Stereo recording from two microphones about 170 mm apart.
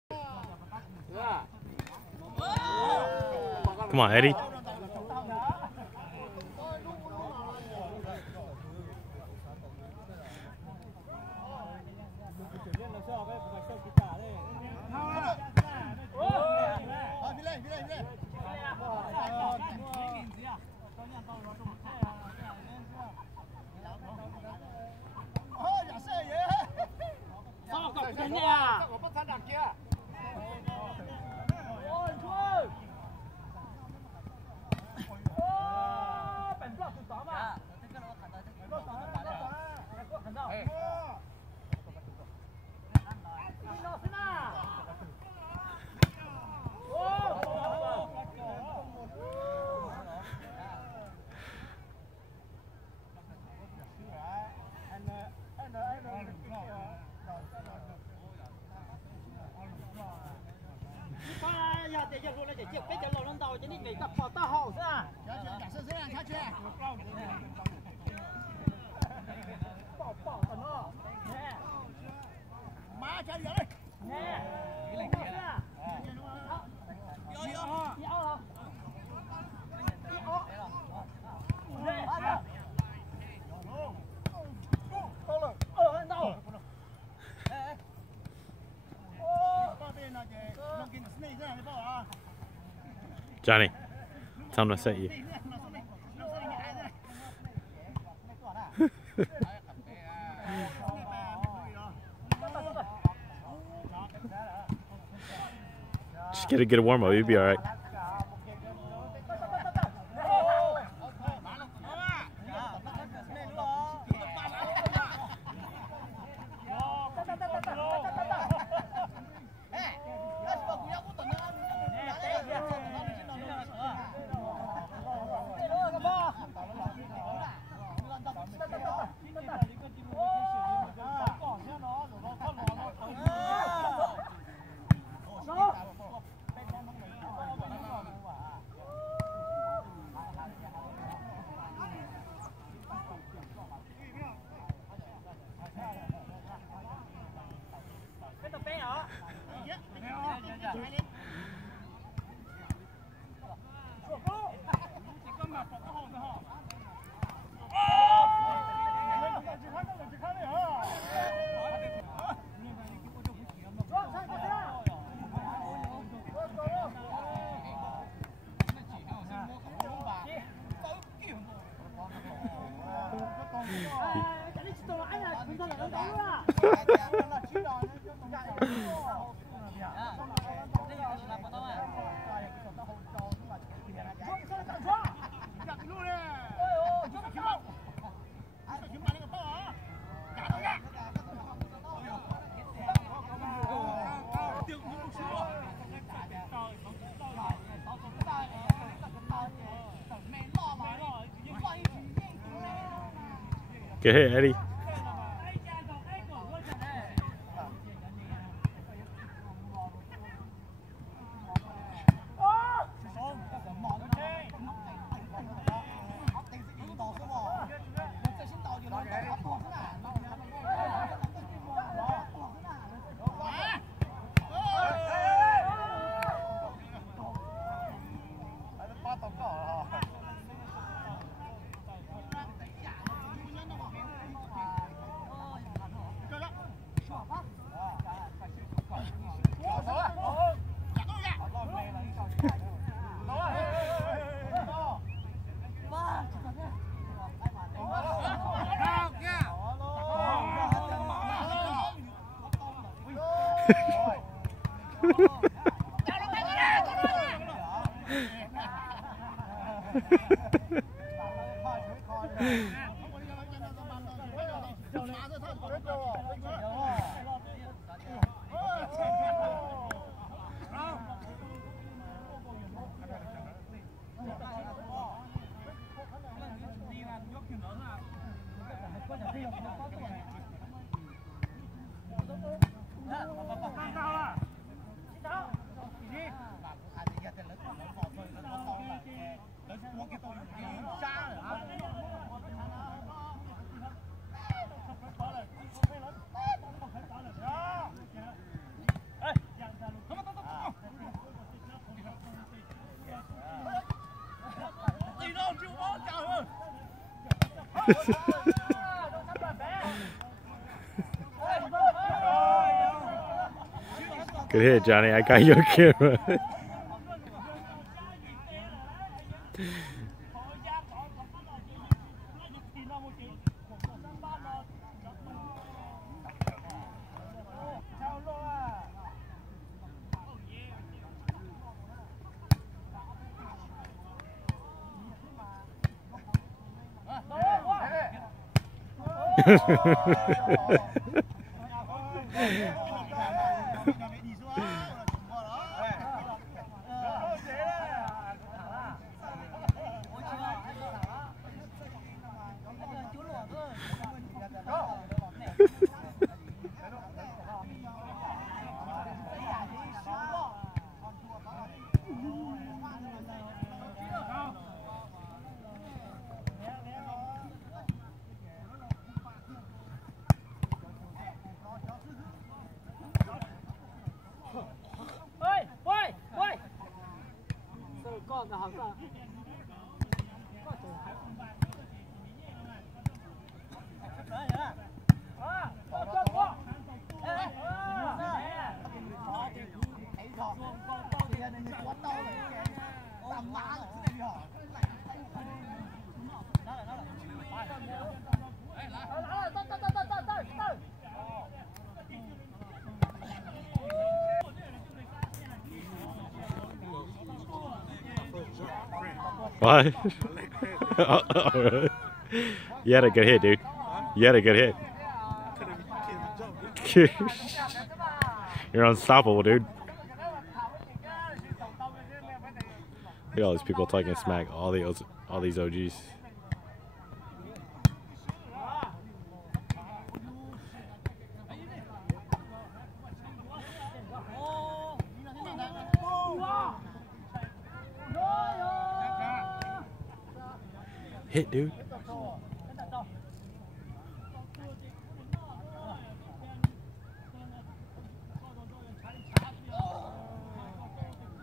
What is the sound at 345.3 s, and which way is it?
Fireworks, centre (ahead or behind).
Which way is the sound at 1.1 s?
25° right (ahead or behind).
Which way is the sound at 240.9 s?
Centre (ahead or behind).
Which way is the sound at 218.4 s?
20° right (ahead or behind).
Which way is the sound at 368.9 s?
Centre (ahead or behind).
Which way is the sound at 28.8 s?
45° right (ahead or behind).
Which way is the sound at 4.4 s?
15° right (ahead or behind).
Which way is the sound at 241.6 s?
15° right (ahead or behind).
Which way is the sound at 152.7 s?
15° left (ahead or behind).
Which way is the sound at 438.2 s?
Centre (ahead or behind).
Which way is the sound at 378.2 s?
20° left (ahead or behind).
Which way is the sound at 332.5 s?
10° left (ahead or behind).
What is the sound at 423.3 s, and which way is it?
Speech, 5° left (ahead or behind).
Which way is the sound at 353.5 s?
Centre (ahead or behind).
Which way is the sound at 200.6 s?
25° right (ahead or behind).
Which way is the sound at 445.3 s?
10° right (ahead or behind).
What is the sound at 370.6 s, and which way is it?
Honk, 45° right (ahead or behind).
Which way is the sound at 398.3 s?
10° left (ahead or behind).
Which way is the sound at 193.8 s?
20° right (ahead or behind).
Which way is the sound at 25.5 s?
20° right (ahead or behind).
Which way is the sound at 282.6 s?
10° left (ahead or behind).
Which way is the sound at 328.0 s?
15° right (ahead or behind).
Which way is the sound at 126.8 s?
25° right (ahead or behind).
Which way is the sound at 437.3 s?
20° right (ahead or behind).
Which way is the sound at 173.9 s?
20° left (ahead or behind).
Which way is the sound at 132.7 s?
25° right (ahead or behind).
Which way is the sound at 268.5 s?
10° right (ahead or behind).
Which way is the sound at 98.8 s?
Centre (ahead or behind).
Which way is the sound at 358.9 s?
20° right (ahead or behind).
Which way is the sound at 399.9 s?
20° left (ahead or behind).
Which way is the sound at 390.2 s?
25° right (ahead or behind).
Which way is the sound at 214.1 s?
5° left (ahead or behind).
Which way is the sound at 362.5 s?
20° right (ahead or behind).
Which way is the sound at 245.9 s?
Centre (ahead or behind).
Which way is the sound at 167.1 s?
25° right (ahead or behind).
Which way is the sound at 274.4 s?
15° left (ahead or behind).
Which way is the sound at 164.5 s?
15° left (ahead or behind).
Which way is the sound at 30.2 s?
50° right (ahead or behind).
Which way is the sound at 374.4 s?
40° left (ahead or behind).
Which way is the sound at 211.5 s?
10° left (ahead or behind).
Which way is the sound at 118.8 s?
25° right (ahead or behind).